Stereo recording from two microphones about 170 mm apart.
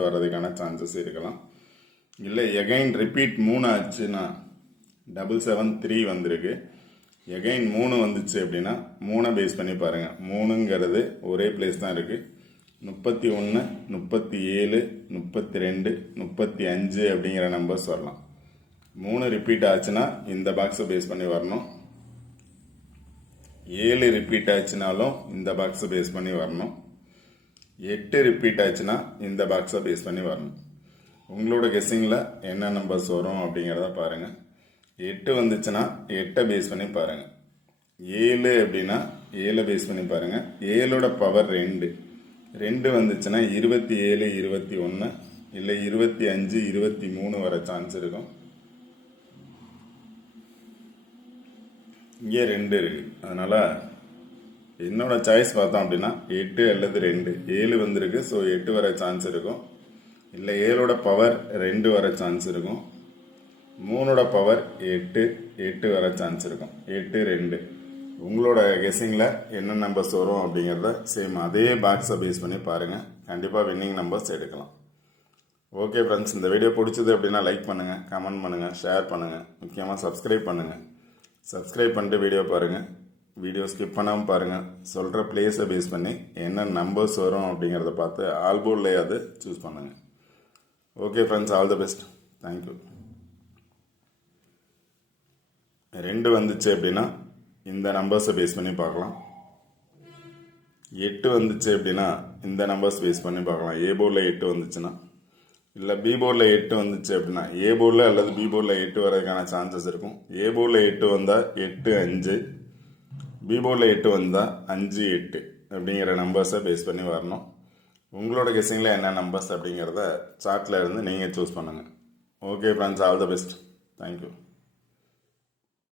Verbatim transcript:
வர்றதுக்கான சான்சஸ் இருக்கலாம். இல்லை எகைன் ரிப்பீட் மூணு ஆச்சுன்னா டபுள் செவன் த்ரீ வந்திருக்கு, எகைன் மூணு வந்துச்சு அப்படின்னா மூணை பேஸ் பண்ணி பாருங்கள். மூணுங்கிறது ஒரே பிளேஸ் தான் இருக்குது. முப்பத்தி ஒன்று, முப்பத்தி ஏழு, முப்பத்தி ரெண்டு, முப்பத்தி அஞ்சு அப்படிங்கிற நம்பர்ஸ் வரலாம். மூணு ரிப்பீட் ஆச்சுன்னா இந்த பாக்ஸை பேஸ் பண்ணி வரணும். ஏழு ரிப்பீட் ஆச்சுனாலும் இந்த பாக்ஸை பேஸ் பண்ணி வரணும். எட்டு ரிப்பீட் ஆச்சுன்னா இந்த பாக்ஸை பேஸ் பண்ணி வரணும். உங்களோட கெஸ்ஸிங்கில் என்ன நம்பர்ஸ் வரும் அப்படிங்கிறத பாருங்கள். எட்டு வந்துச்சுன்னா எட்டை பேஸ் பண்ணி பாருங்கள். ஏழு அப்படின்னா ஏழை பேஸ் பண்ணி பாருங்கள். ஏழோட பவர் ரெண்டு, ரெண்டு வந்துச்சுன்னா இருபத்தி ஏழு, இருபத்தி ஒன்று, இல்லை இருபத்தி அஞ்சு, இருபத்தி மூணு வர சான்ஸ் இருக்கும். இங்கே ரெண்டு இருக்குது, அதனால் என்னோட சாய்ஸ் பார்த்தோம் அப்படின்னா எட்டு அல்லது ரெண்டு. ஏழு வந்திருக்கு, ஸோ எட்டு வர சான்ஸ் இருக்கும். இல்லை ஏழோட பவர் ரெண்டு வர சான்ஸ் இருக்கும். மூணோட பவர் எட்டு, எட்டு வர சான்ஸ் இருக்கும். எட்டு ரெண்டு. உங்களோட கெஸ்ஸிங்கில் என்ன நம்பர்ஸ் வரும் அப்படிங்கிறத சேம் அதே பாக்ஸை பேஸ் பண்ணி பாருங்கள். கண்டிப்பாக வின்னிங் நம்பர்ஸ் எடுக்கலாம். ஓகே ஃப்ரெண்ட்ஸ், இந்த வீடியோ பிடிச்சது அப்படின்னா லைக் பண்ணுங்கள், கமெண்ட் பண்ணுங்கள், ஷேர் பண்ணுங்கள், முக்கியமாக சப்ஸ்கிரைப் பண்ணுங்கள். சப்ஸ்கிரைப் பண்ணிட்டு வீடியோ பாருங்கள். வீடியோ ஸ்கிப் பண்ணாமல் பாருங்கள். சொல்கிற பிளேஸை பேஸ் பண்ணி என்ன நம்பர்ஸ் வரும் அப்படிங்கிறத பார்த்து ஆல்போர்ட்லேயாவது சூஸ் பண்ணுங்கள். Okay friends, all the best. Thank you. ரெண்டு வந்துச்சு அப்படின்னா இந்த நம்பர்ஸை பேஸ் பண்ணி பார்க்கலாம். எட்டு வந்துச்சு அப்படின்னா இந்த நம்பர்ஸ் பேஸ் பண்ணி பார்க்கலாம். ஏ போர்டில் எட்டு வந்துச்சுன்னா, இல்லை பி போர்டில் எட்டு வந்துச்சு அப்படின்னா ஏ போர்டில் அல்லது பி போர்டில் எட்டு வரதுக்கான சான்சஸ் இருக்கும். ஏ போர்டில் எட்டு வந்தால் எட்டு அஞ்சு, பி போர்டில் எட்டு வந்தால் அஞ்சு எட்டு அப்படிங்கிற நம்பர்ஸை பேஸ் பண்ணி வரணும். உங்களோட கெஸ்ஸிங்கில் என்ன நம்பர்ஸ் அப்படிங்கிறத சார்ட்டில் இருந்து நீங்கள் சூஸ் பண்ணுங்கள். Okay friends, all the best. Thank you.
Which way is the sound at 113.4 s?
15° left (ahead or behind).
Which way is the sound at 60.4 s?
15° left (ahead or behind).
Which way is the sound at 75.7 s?
20° left (ahead or behind).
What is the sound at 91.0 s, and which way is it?
Speech, 15° left (ahead or behind).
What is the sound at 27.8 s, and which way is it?
Speech, 15° left (ahead or behind).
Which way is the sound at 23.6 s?
10° left (ahead or behind).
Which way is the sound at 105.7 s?
15° left (ahead or behind).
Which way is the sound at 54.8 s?
10° left (ahead or behind).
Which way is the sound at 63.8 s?
10° left (ahead or behind).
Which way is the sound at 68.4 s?
20° left (ahead or behind).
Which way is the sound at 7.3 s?
10° left (ahead or behind).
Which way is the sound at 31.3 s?
10° left (ahead or behind).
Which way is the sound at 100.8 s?
20° left (ahead or behind).